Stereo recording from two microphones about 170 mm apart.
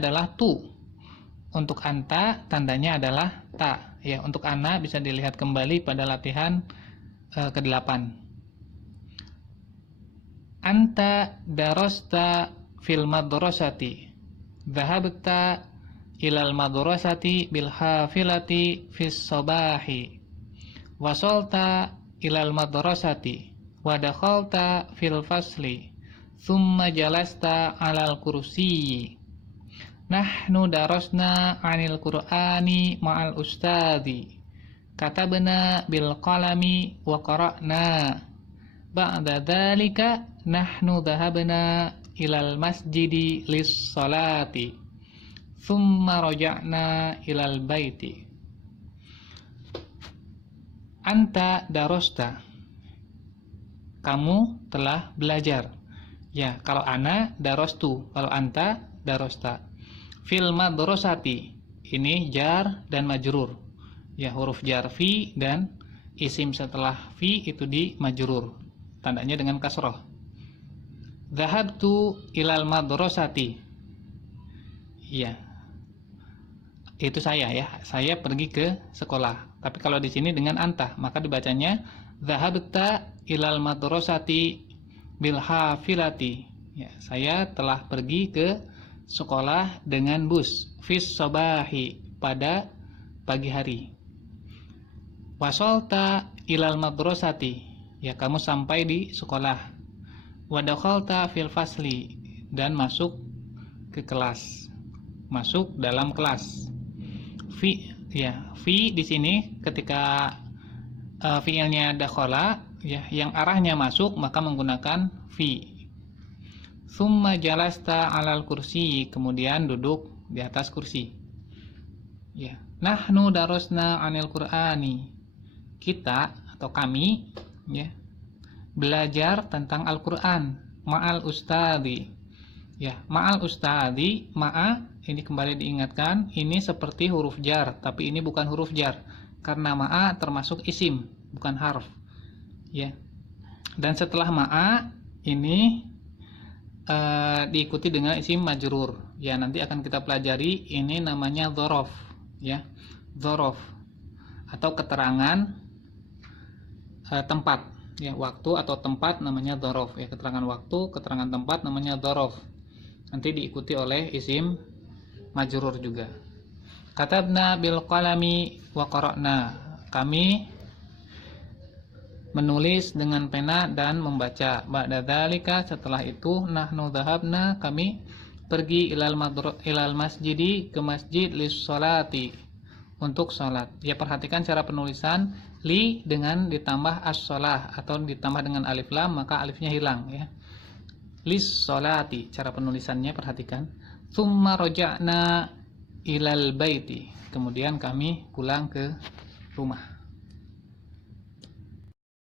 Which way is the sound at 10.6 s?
50° left (ahead or behind).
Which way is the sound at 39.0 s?
55° left (ahead or behind).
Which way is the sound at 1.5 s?
50° left (ahead or behind).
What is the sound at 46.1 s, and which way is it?
Speech, 45° left (ahead or behind).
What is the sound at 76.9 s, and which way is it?
A man's voice, 45° left (ahead or behind).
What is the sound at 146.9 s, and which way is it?
Speech, 45° left (ahead or behind).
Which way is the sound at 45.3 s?
45° left (ahead or behind).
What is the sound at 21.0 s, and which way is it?
Speech, 50° left (ahead or behind).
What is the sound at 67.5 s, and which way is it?
A man's voice, 40° left (ahead or behind).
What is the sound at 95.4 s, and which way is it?
Speech, 45° left (ahead or behind).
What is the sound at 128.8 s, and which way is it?
Speech, 45° left (ahead or behind).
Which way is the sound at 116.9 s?
40° left (ahead or behind).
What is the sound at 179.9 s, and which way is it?
Speech, 40° left (ahead or behind).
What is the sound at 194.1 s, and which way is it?
Speech, 25° left (ahead or behind).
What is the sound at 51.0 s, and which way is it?
Speech, 35° left (ahead or behind).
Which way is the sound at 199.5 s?
20° left (ahead or behind).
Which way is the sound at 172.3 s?
40° left (ahead or behind).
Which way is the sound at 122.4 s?
45° left (ahead or behind).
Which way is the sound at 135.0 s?
40° left (ahead or behind).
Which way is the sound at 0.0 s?
45° left (ahead or behind).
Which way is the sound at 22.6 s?
50° left (ahead or behind).